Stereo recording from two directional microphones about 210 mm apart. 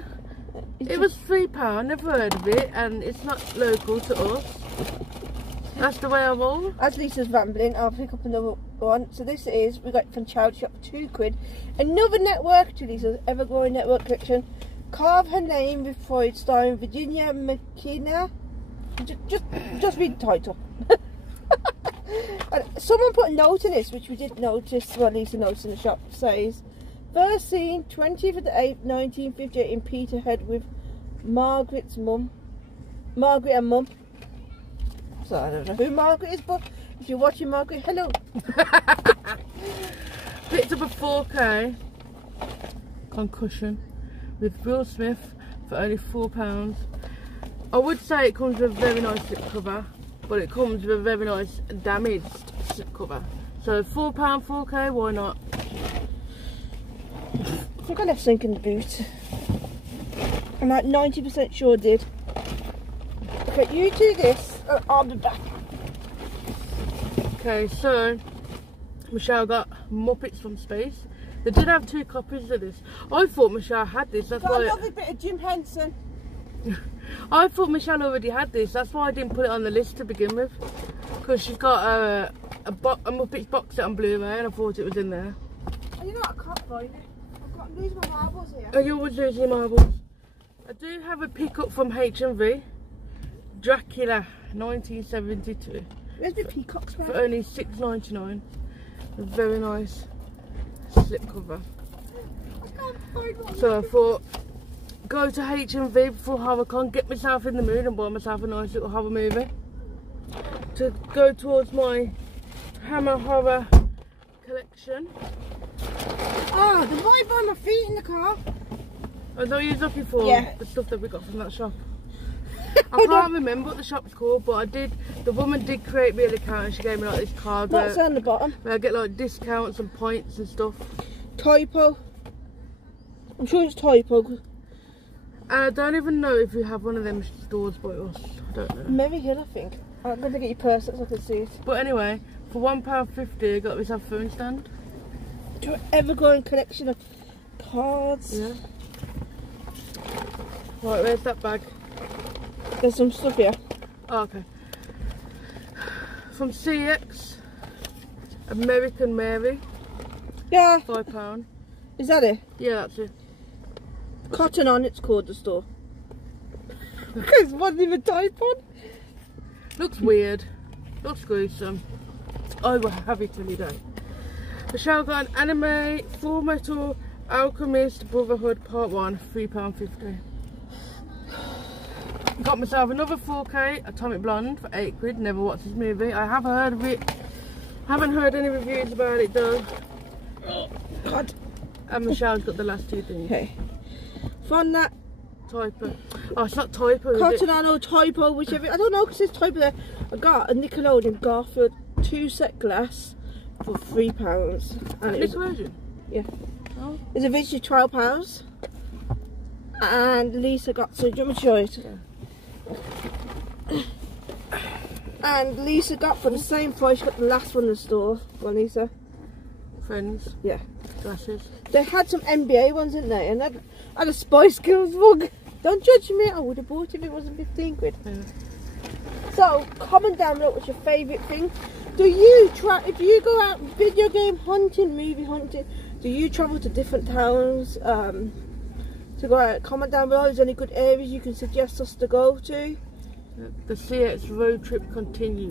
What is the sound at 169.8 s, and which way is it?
Speech, 5° right (ahead or behind).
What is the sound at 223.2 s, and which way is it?
Speech, 20° left (ahead or behind).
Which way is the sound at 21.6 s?
15° left (ahead or behind).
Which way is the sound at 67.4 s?
5° right (ahead or behind).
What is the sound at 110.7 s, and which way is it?
Speech, 5° right (ahead or behind).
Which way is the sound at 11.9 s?
20° left (ahead or behind).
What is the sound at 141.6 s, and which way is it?
Speech, 10° right (ahead or behind).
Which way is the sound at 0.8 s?
5° right (ahead or behind).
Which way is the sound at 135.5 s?
5° right (ahead or behind).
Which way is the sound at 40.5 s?
5° right (ahead or behind).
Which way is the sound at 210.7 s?
35° left (ahead or behind).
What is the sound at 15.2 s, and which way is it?
Speech, 15° left (ahead or behind).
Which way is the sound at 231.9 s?
15° left (ahead or behind).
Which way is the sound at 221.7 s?
20° left (ahead or behind).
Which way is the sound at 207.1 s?
25° left (ahead or behind).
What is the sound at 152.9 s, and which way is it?
Speech, 60° left (ahead or behind).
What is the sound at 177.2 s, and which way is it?
Speech, 5° right (ahead or behind).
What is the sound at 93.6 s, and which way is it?
Speech, 10° right (ahead or behind).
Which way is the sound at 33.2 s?
20° left (ahead or behind).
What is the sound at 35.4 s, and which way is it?
Speech, 20° left (ahead or behind).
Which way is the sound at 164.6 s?
25° left (ahead or behind).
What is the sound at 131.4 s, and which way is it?
Speech, 25° left (ahead or behind).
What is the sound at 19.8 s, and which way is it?
Speech, 25° left (ahead or behind).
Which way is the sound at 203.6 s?
25° left (ahead or behind).